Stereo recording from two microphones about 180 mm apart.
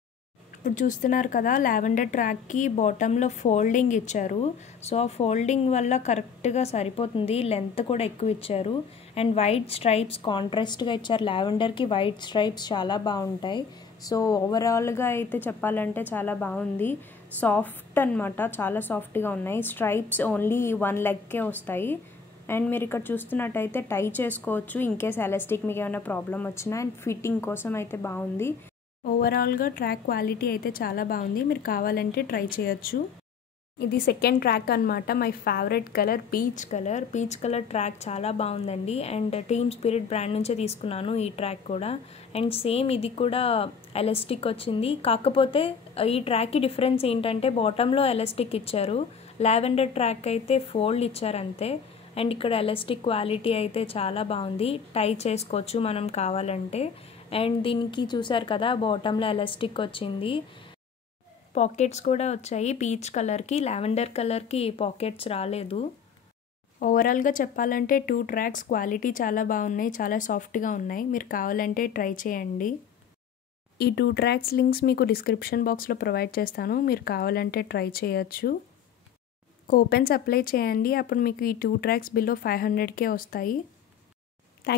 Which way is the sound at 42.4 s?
30° left (ahead or behind).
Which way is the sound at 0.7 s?
45° left (ahead or behind).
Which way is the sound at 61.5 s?
40° left (ahead or behind).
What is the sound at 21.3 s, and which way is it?
A woman's voice, 10° left (ahead or behind).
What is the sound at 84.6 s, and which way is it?
A woman's voice, 60° left (ahead or behind).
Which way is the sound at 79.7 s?
60° left (ahead or behind).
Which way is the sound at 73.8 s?
65° left (ahead or behind).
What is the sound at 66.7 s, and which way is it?
Speech, 50° left (ahead or behind).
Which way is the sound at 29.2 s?
55° left (ahead or behind).